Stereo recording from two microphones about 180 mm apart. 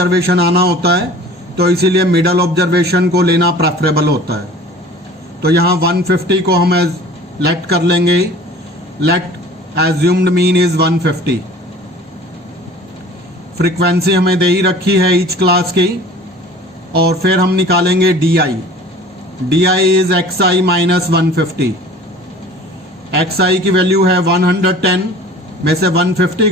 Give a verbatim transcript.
Observation आना होता है, तो इसीलिए मिडल ऑब्जर्वेशन को लेना प्रेफरेबल होता है। तो यहाँ वन फिफ्टी को हम एज लेट कर लेंगे, late assumed mean is one fifty. Frequency हमें दे ही रखी है ईच क्लास की, और फिर हम निकालेंगे D I. D I is x I minus one fifty. X आई की वैल्यू है वन हंड्रेड टेन में से वन फिफ्टी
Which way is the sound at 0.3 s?
60° right (ahead or behind).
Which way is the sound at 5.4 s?
60° right (ahead or behind).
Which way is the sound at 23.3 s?
65° right (ahead or behind).